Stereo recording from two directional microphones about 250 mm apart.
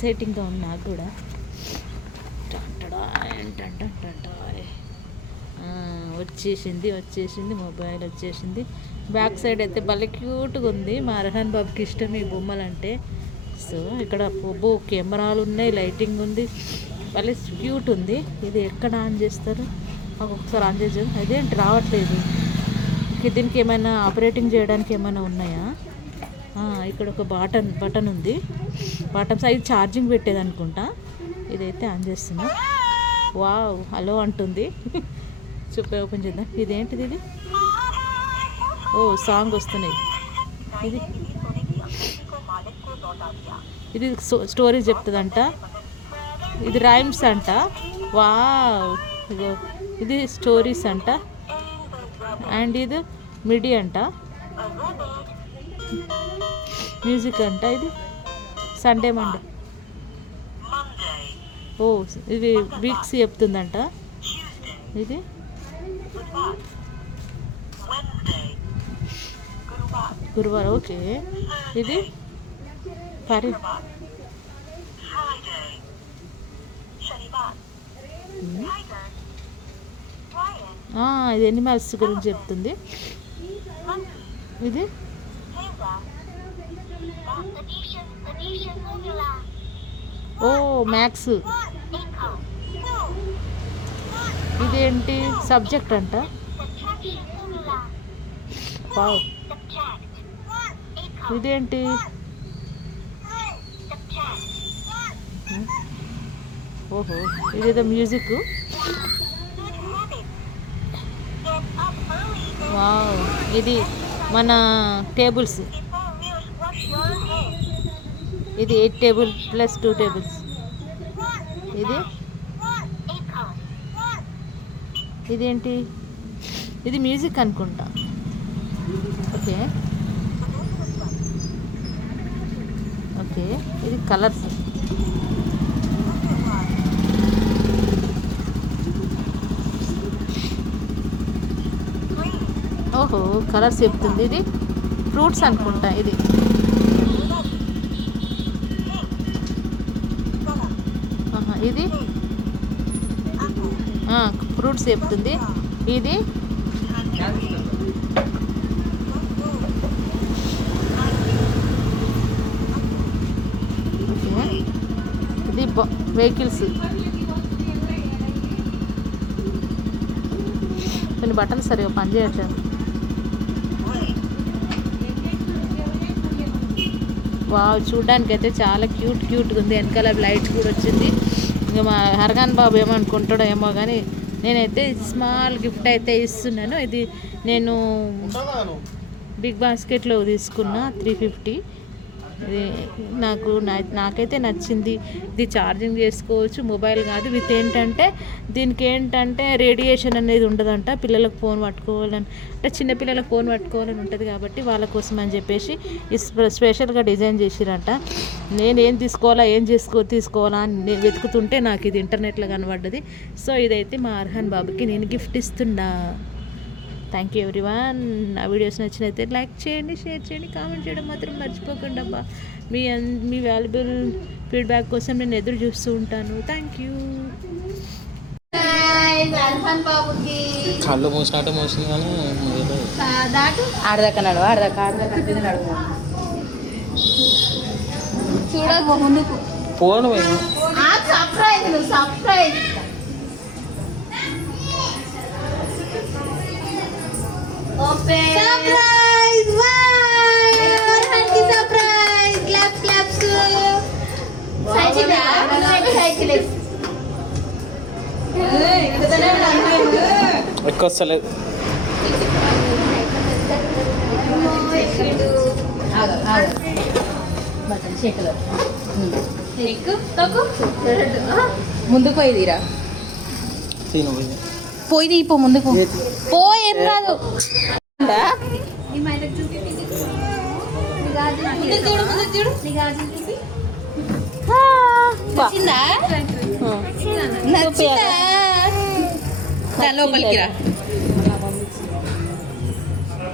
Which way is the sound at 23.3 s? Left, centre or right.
Left.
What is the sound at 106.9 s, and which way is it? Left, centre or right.
Speech, left.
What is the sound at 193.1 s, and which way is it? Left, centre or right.
Speech, left.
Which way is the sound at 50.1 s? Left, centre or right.
Left.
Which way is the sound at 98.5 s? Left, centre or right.
Left.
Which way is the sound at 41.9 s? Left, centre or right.
Left.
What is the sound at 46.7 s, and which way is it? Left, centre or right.
Speech, left.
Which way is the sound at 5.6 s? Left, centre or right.
Left.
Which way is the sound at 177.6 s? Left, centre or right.
Left.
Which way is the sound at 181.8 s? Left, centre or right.
Left.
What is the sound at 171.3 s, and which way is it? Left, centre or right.
Speech, left.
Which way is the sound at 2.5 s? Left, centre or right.
Left.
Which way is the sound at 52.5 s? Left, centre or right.
Left.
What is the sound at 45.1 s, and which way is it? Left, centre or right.
Speech, left.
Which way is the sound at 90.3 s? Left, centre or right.
Left.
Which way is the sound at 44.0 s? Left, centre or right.
Left.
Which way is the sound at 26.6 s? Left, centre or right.
Left.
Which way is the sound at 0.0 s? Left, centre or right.
Left.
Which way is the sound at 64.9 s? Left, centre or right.
Left.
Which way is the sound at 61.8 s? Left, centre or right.
Left.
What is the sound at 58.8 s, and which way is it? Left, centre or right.
Speech, left.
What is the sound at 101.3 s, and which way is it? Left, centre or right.
Speech, left.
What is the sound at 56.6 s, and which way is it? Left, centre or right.
Speech, left.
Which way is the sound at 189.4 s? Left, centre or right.
Left.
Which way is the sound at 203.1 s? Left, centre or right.
Left.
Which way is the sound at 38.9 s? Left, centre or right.
Left.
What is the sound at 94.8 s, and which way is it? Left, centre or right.
Speech, left.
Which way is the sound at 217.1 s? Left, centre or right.
Left.